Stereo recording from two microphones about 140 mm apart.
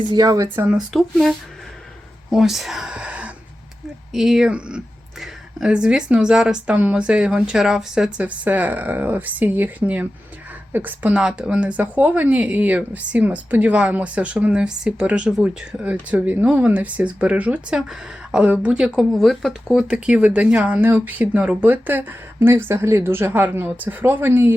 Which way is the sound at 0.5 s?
10° right (ahead or behind).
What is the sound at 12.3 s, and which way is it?
Speech, 10° right (ahead or behind).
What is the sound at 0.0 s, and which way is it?
Speech, 30° right (ahead or behind).